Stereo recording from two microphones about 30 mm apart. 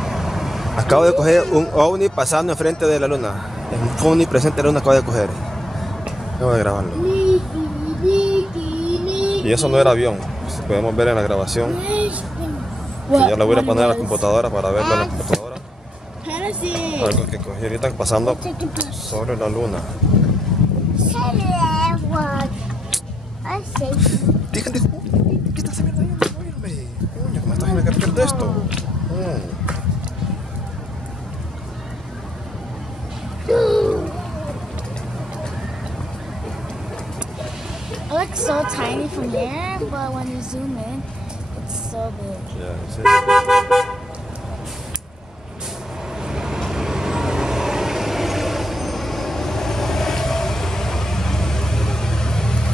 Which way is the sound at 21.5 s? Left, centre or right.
Centre.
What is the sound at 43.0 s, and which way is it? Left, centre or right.
Toot, centre.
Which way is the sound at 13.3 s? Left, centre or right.
Centre.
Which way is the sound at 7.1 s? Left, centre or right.
Right.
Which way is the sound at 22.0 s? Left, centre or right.
Centre.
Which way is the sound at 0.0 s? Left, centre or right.
Centre.